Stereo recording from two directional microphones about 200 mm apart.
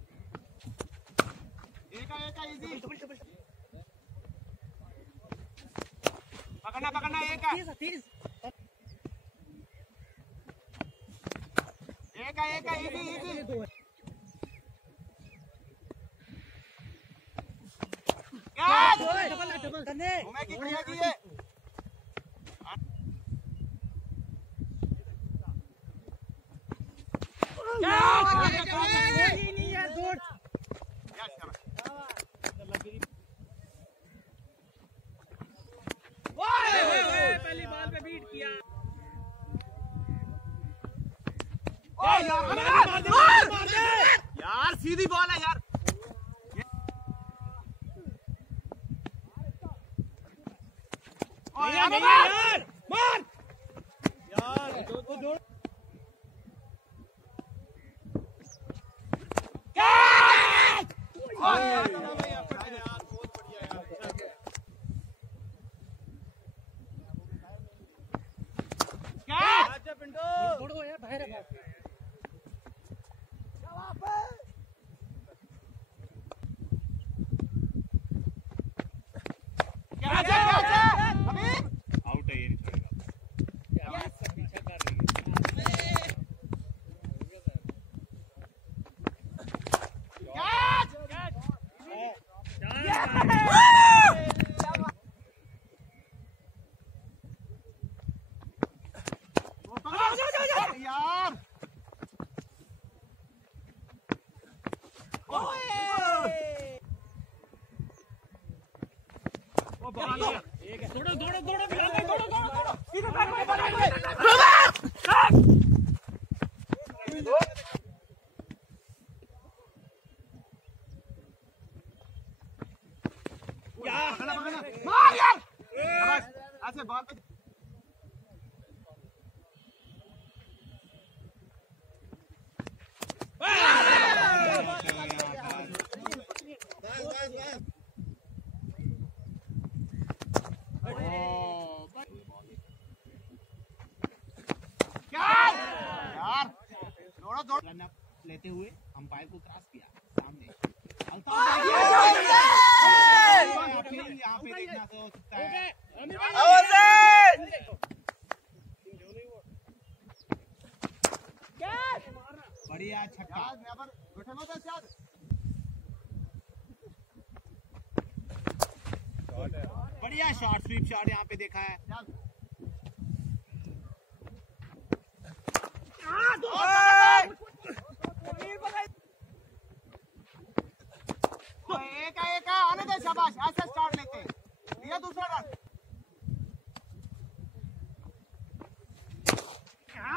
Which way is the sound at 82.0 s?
40° left (ahead or behind).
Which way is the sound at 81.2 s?
5° right (ahead or behind).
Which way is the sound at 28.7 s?
55° right (ahead or behind).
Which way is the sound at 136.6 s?
50° right (ahead or behind).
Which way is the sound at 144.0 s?
10° right (ahead or behind).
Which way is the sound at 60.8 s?
45° left (ahead or behind).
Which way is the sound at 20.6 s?
5° right (ahead or behind).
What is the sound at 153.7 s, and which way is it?
A man's voice, 45° left (ahead or behind).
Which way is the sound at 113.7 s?
10° right (ahead or behind).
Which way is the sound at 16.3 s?
65° right (ahead or behind).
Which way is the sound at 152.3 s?
15° left (ahead or behind).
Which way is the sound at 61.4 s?
5° left (ahead or behind).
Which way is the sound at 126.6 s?
Centre (ahead or behind).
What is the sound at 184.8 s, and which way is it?
Speech, centre (ahead or behind).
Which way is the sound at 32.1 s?
45° right (ahead or behind).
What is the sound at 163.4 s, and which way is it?
A man's voice, centre (ahead or behind).